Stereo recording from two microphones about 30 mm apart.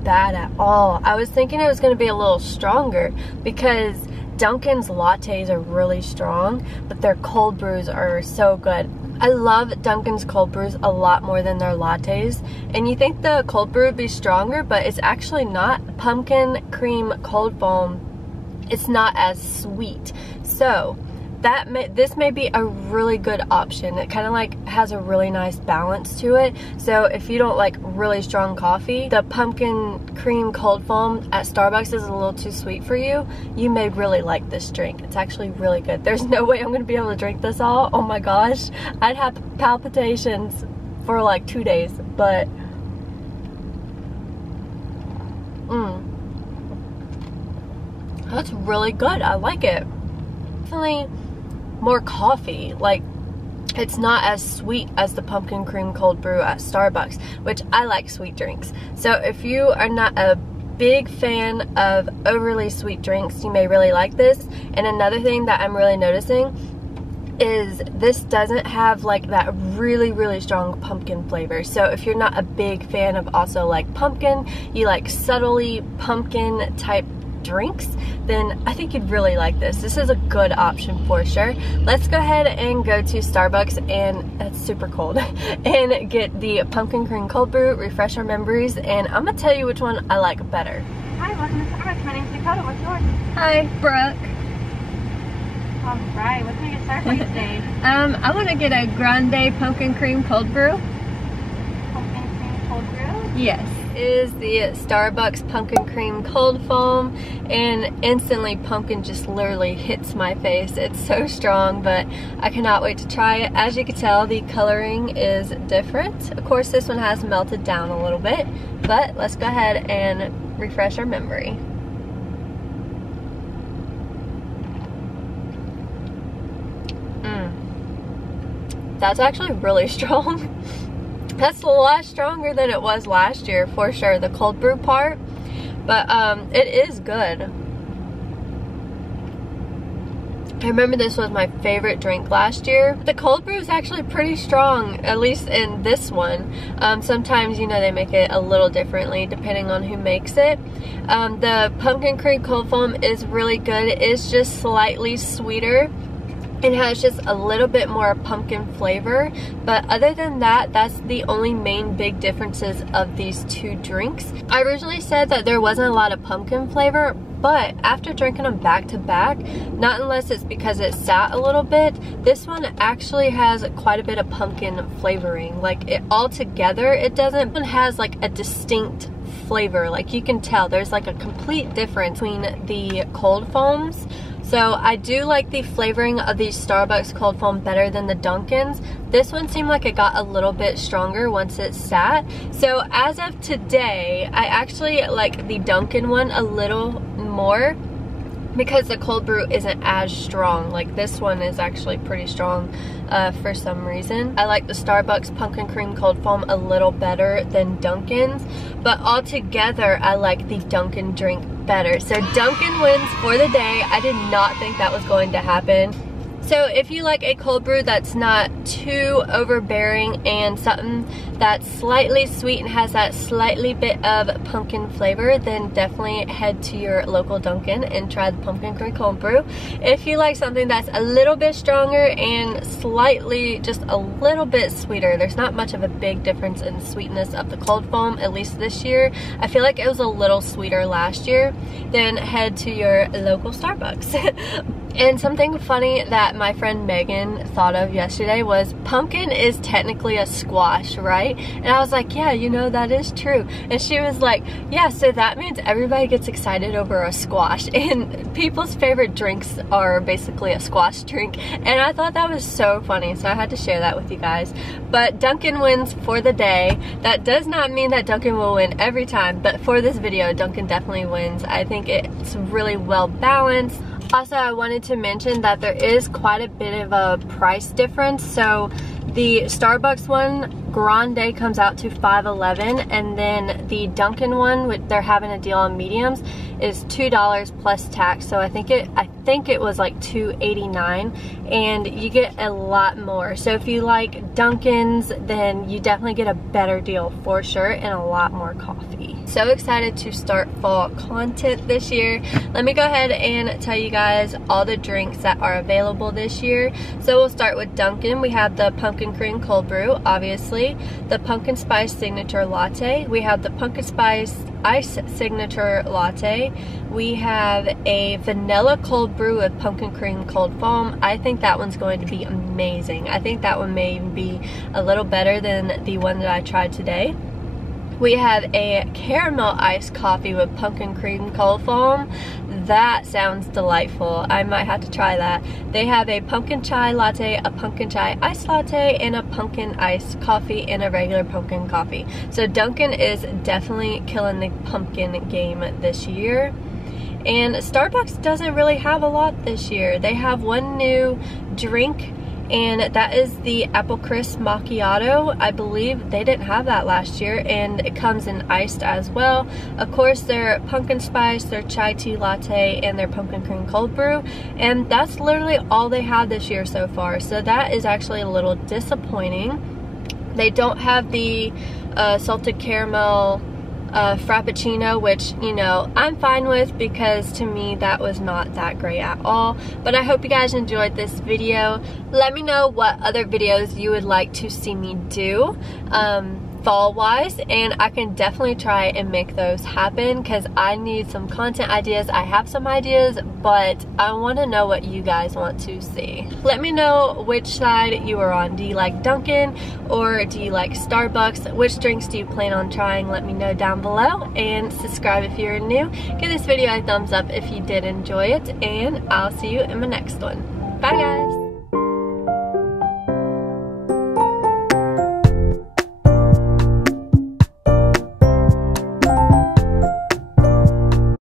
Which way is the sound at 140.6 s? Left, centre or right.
Centre.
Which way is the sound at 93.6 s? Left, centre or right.
Left.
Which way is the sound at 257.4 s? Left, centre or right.
Centre.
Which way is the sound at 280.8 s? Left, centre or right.
Centre.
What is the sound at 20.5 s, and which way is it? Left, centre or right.
Speech, centre.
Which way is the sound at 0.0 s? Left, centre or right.
Centre.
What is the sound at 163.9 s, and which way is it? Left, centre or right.
A woman's voice, centre.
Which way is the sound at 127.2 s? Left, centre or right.
Centre.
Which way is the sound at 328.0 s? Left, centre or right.
Centre.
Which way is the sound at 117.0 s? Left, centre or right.
Centre.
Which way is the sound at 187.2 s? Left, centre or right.
Centre.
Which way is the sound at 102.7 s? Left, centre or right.
Left.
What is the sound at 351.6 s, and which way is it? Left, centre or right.
Speech, centre.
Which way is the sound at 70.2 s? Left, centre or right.
Centre.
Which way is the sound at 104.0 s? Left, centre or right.
Centre.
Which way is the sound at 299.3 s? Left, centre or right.
Centre.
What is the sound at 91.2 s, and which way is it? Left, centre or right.
Speech, left.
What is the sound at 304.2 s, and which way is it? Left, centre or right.
Speech, centre.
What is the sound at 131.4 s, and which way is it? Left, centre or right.
Speech, centre.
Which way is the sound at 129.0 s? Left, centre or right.
Centre.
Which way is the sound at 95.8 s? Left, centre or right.
Left.